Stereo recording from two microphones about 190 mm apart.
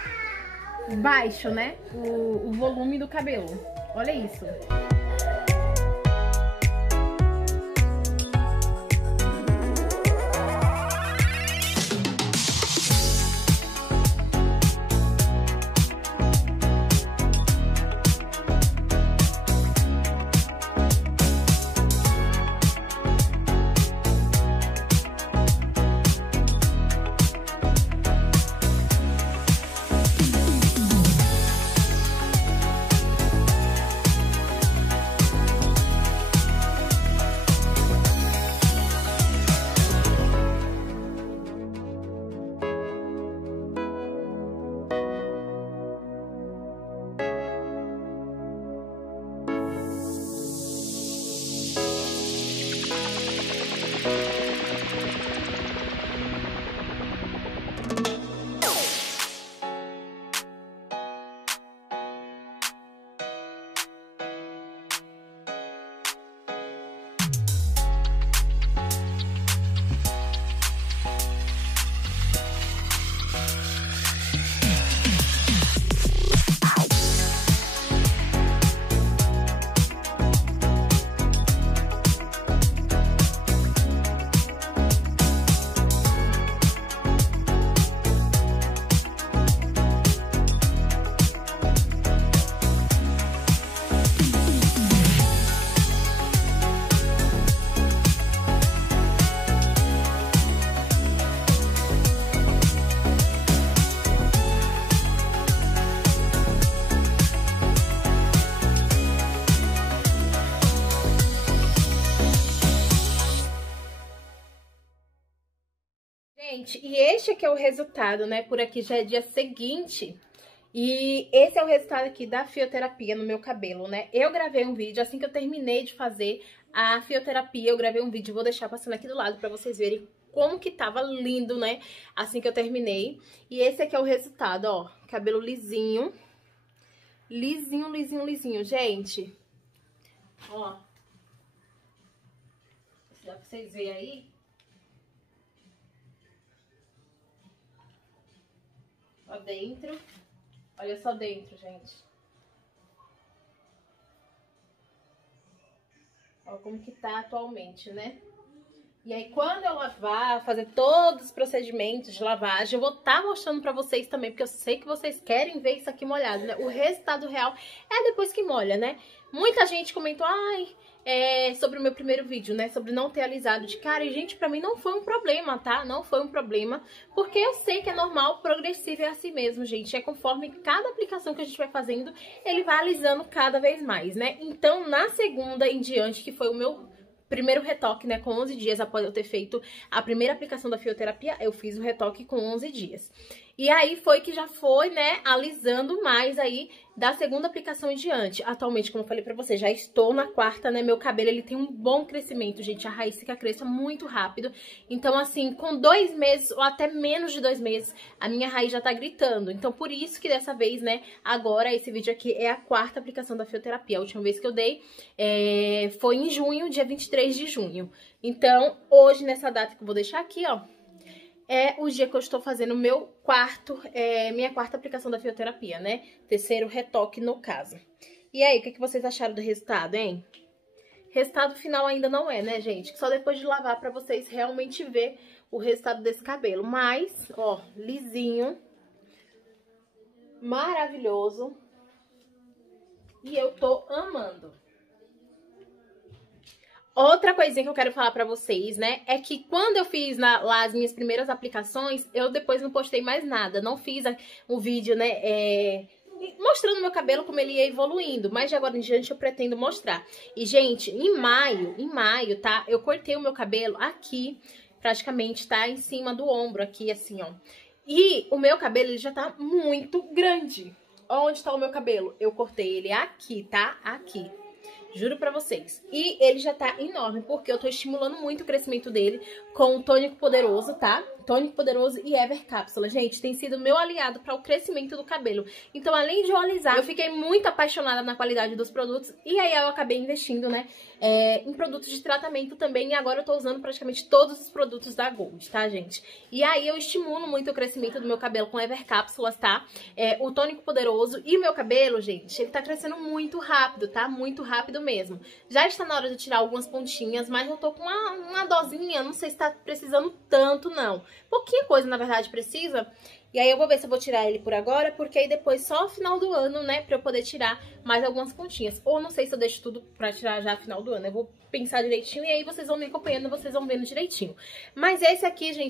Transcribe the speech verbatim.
baixo, né? O, o volume do cabelo. Olha isso. Gente, e este aqui é o resultado, né? Por aqui já é dia seguinte. E esse é o resultado aqui da fioterapia no meu cabelo, né? Eu gravei um vídeo, assim que eu terminei de fazer a fioterapia, eu gravei um vídeo, vou deixar passando aqui do lado pra vocês verem como que tava lindo, né? Assim que eu terminei. E esse aqui é o resultado, ó. Cabelo lisinho. Lisinho, lisinho, lisinho, gente. Ó. Se dá pra vocês verem aí. Ó dentro. Olha só dentro, gente. Ó como que tá atualmente, né? E aí, quando eu lavar, fazer todos os procedimentos de lavagem, eu vou estar tá mostrando pra vocês também, porque eu sei que vocês querem ver isso aqui molhado, né? O resultado real é depois que molha, né? Muita gente comentou, ai, é, sobre o meu primeiro vídeo, né, sobre não ter alisado de cara. E, gente, pra mim não foi um problema, tá? Não foi um problema, porque eu sei que é normal, progressivo, é assim mesmo, gente. É conforme cada aplicação que a gente vai fazendo, ele vai alisando cada vez mais, né? Então, na segunda em diante, que foi o meu primeiro retoque, né, com onze dias após eu ter feito a primeira aplicação da fioterapia, eu fiz o retoque com onze dias. E aí foi que já foi, né, alisando mais aí da segunda aplicação em diante. Atualmente, como eu falei pra vocês, já estou na quarta, né, meu cabelo, ele tem um bom crescimento, gente, a raiz fica cresça muito rápido. Então, assim, com dois meses ou até menos de dois meses, a minha raiz já tá gritando. Então, por isso que dessa vez, né, agora esse vídeo aqui é a quarta aplicação da fioterapia. A última vez que eu dei é, foi em junho, dia vinte e três de junho. Então, hoje, nessa data que eu vou deixar aqui, ó, é o dia que eu estou fazendo meu quarto, é, minha quarta aplicação da fioterapia, né? Terceiro retoque, no caso. E aí, o que, que vocês acharam do resultado, hein? Resultado final ainda não é, né, gente? Só depois de lavar pra vocês realmente ver o resultado desse cabelo. Mas, ó, lisinho. Maravilhoso. E eu tô amando. Outra coisinha que eu quero falar pra vocês, né, é que quando eu fiz na, lá as minhas primeiras aplicações, eu depois não postei mais nada, não fiz um vídeo, né, é, mostrando meu cabelo como ele ia evoluindo, mas de agora em diante eu pretendo mostrar. E, gente, em maio, em maio, tá, eu cortei o meu cabelo aqui, praticamente, tá, em cima do ombro, aqui, assim, ó. E o meu cabelo, ele já tá muito grande. Onde tá o meu cabelo? Eu cortei ele aqui, tá, aqui. Juro pra vocês. E ele já tá enorme, porque eu tô estimulando muito o crescimento dele com o tônico poderoso, tá? Tônico poderoso e Ever Cápsula. Gente, tem sido meu aliado para o crescimento do cabelo. Então, além de eu alisar, eu fiquei muito apaixonada na qualidade dos produtos. E aí eu acabei investindo, né, é, em produtos de tratamento também. E agora eu tô usando praticamente todos os produtos da Gold, tá, gente? E aí eu estimulo muito o crescimento do meu cabelo com Ever Cápsulas, tá? É, o tônico poderoso. E o meu cabelo, gente, ele tá crescendo muito rápido, tá? Muito rápido mesmo. Já está na hora de tirar algumas pontinhas, mas eu tô com uma, uma dosinha, não sei se tá precisando tanto, não. Pouquinha coisa, na verdade, precisa. E aí eu vou ver se eu vou tirar ele por agora, porque aí depois só no final do ano, né, pra eu poder tirar mais algumas pontinhas. Ou não sei se eu deixo tudo pra tirar já no final do ano. Eu vou pensar direitinho e aí vocês vão me acompanhando, vocês vão vendo direitinho. Mas esse aqui, gente,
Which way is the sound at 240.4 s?
10° right (ahead or behind).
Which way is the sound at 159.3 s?
Centre (ahead or behind).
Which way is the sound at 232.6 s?
Centre (ahead or behind).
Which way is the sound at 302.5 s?
Centre (ahead or behind).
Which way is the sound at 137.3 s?
10° right (ahead or behind).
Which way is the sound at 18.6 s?
Centre (ahead or behind).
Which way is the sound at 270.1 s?
10° right (ahead or behind).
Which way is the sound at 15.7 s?
Centre (ahead or behind).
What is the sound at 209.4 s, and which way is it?
A woman's voice, 5° left (ahead or behind).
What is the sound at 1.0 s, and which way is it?
A woman's voice, 10° left (ahead or behind).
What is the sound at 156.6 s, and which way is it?
Speech, centre (ahead or behind).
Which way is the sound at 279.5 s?
5° left (ahead or behind).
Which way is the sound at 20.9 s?
Centre (ahead or behind).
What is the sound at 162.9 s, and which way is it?
A woman's voice, centre (ahead or behind).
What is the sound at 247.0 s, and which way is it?
A woman's voice, 5° left (ahead or behind).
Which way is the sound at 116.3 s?
5° left (ahead or behind).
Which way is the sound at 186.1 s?
5° left (ahead or behind).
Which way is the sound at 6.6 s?
Centre (ahead or behind).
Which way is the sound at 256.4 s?
5° left (ahead or behind).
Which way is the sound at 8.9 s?
Centre (ahead or behind).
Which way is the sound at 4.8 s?
Centre (ahead or behind).